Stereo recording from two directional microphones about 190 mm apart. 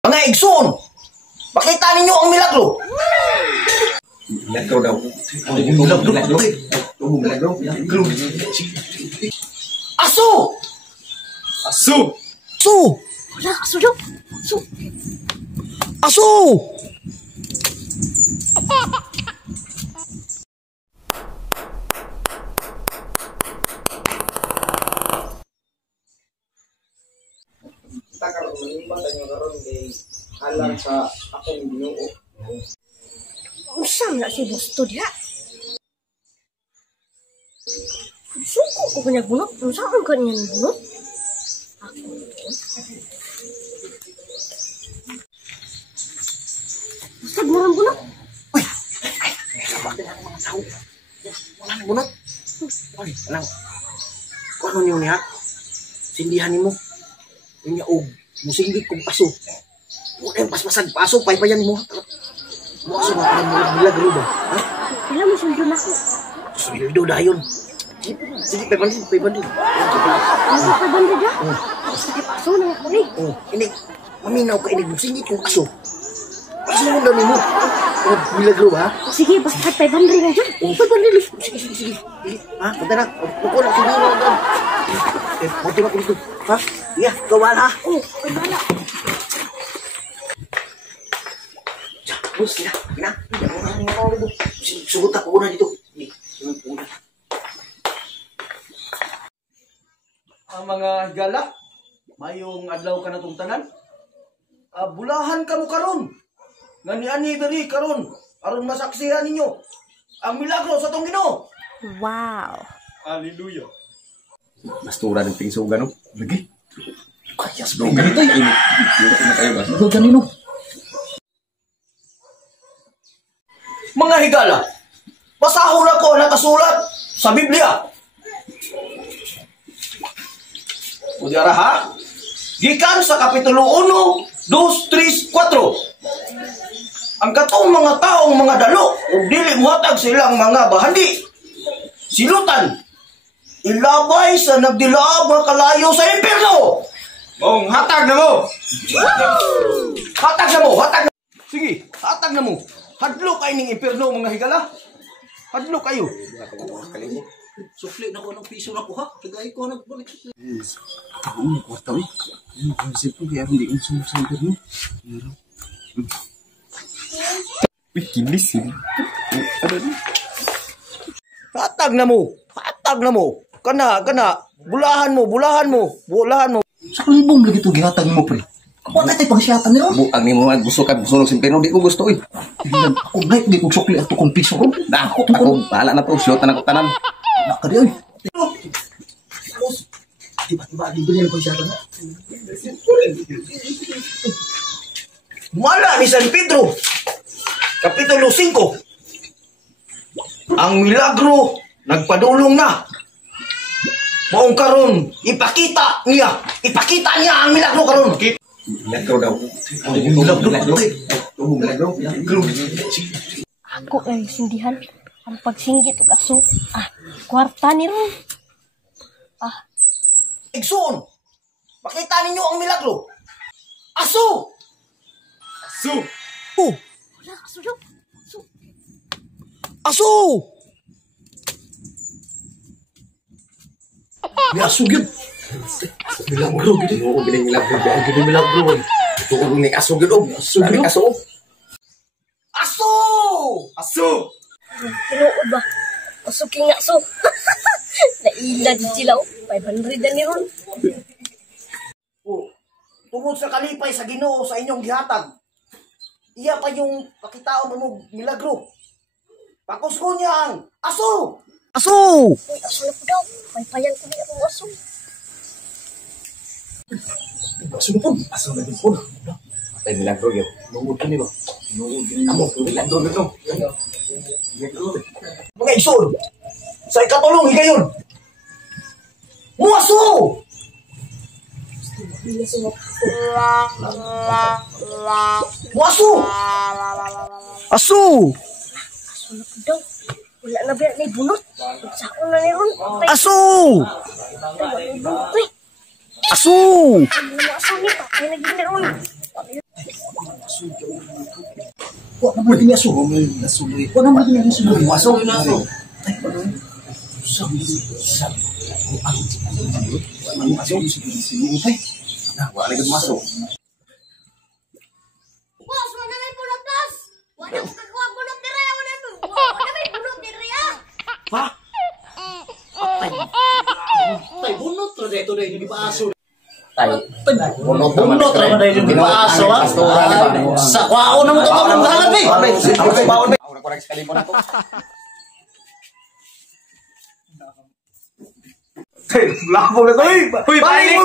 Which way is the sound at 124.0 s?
5° right (ahead or behind).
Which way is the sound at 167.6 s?
Centre (ahead or behind).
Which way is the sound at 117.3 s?
10° right (ahead or behind).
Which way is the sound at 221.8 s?
10° right (ahead or behind).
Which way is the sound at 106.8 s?
10° right (ahead or behind).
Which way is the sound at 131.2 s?
5° right (ahead or behind).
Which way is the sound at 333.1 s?
15° left (ahead or behind).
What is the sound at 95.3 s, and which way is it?
A man's voice, centre (ahead or behind).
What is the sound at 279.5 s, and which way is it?
Speech, 10° right (ahead or behind).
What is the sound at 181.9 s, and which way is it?
Speech, 5° left (ahead or behind).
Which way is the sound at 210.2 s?
5° right (ahead or behind).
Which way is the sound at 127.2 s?
5° right (ahead or behind).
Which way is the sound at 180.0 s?
5° left (ahead or behind).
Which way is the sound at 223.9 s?
10° right (ahead or behind).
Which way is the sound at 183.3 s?
15° right (ahead or behind).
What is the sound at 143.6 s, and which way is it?
A man's voice, 5° right (ahead or behind).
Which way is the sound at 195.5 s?
5° right (ahead or behind).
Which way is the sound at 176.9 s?
15° right (ahead or behind).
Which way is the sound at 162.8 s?
5° right (ahead or behind).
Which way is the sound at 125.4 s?
5° right (ahead or behind).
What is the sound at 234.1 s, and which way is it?
A child's voice, centre (ahead or behind).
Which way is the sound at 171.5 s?
Centre (ahead or behind).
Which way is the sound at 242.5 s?
5° right (ahead or behind).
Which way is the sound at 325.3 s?
Centre (ahead or behind).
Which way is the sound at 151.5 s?
45° right (ahead or behind).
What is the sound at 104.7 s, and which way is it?
A man's voice, 10° right (ahead or behind).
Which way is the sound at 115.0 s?
5° left (ahead or behind).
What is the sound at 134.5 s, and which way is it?
Speech, centre (ahead or behind).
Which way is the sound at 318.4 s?
5° right (ahead or behind).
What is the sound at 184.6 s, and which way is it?
Speech, 5° left (ahead or behind).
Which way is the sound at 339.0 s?
5° right (ahead or behind).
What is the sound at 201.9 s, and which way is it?
Speech, 5° right (ahead or behind).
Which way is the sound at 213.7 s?
Centre (ahead or behind).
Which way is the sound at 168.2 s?
5° right (ahead or behind).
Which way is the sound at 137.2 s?
5° right (ahead or behind).